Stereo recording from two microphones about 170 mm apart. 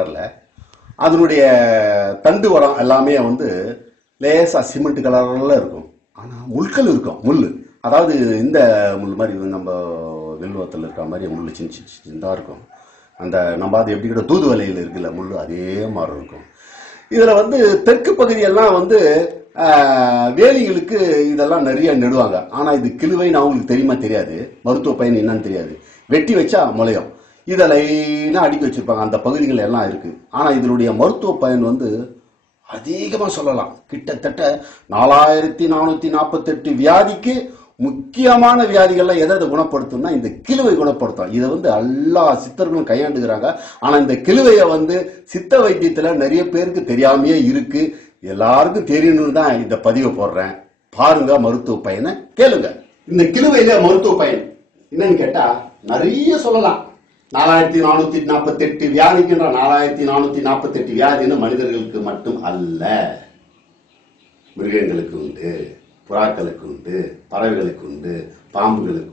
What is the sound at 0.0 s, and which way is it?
Speech, 10° right (ahead or behind).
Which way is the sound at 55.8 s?
20° right (ahead or behind).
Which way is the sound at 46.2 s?
10° right (ahead or behind).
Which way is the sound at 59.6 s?
20° right (ahead or behind).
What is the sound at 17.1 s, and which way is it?
Speech, 10° right (ahead or behind).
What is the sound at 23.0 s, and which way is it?
Speech, 10° right (ahead or behind).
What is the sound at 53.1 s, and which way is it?
A man's voice, 25° right (ahead or behind).